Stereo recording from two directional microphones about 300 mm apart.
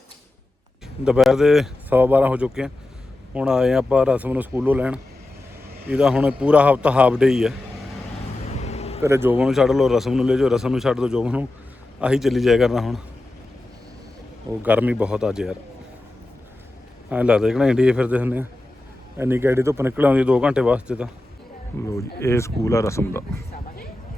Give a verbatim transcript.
ਦੁਪਹਿਰ ਦੇ ਸਵਾ ਬਾਰਾਂ ਹੋ ਚੁੱਕੇ ਆ। ਹੁਣ ਆਏ ਆਪਾਂ ਰਸਮ ਨੂੰ ਸਕੂਲੋਂ ਲੈਣ। ਇਹਦਾ ਹੁਣ ਪੂਰਾ ਹਫ਼ਤਾ ਹਾਫ ਡੇ ਹੀ ਹੈ। ਘਰੇ ਜੋਬਨ ਨੂੰ ਛੱਡ ਲਓ, ਰਸਮ ਨੂੰ ਲੈ ਜਾਓ, ਰਸਮ ਨੂੰ ਛੱਡ ਦਿਓ ਜੋਬਨ ਨੂੰ। ਆਹੀ ਚੱਲੀ ਜਾਇਆ ਕਰਨਾ ਹੁਣ। ਉਹ ਗਰਮੀ ਬਹੁਤ ਅੱਜ ਯਾਰ, ਐਂ ਲੱਗਦਾ ਕਿ ਨਾ ਇੰਡੀਆ ਫਿਰਦੇ ਹੁੰਦੇ ਆ। ਇੰਨੀ ਕੈਡੀ ਧੁੱਪ ਨਿਕਲ ਆਉਂਦੀ ਦੋ ਘੰਟੇ ਵਾਸਤੇ ਤਾਂ। ਲੋ ਜੀ ਇਹ ਸਕੂਲ ਆ ਰਸਮ ਦਾ।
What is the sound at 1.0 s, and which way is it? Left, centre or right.
Speech, centre.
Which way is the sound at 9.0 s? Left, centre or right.
Centre.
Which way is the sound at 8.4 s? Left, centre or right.
Left.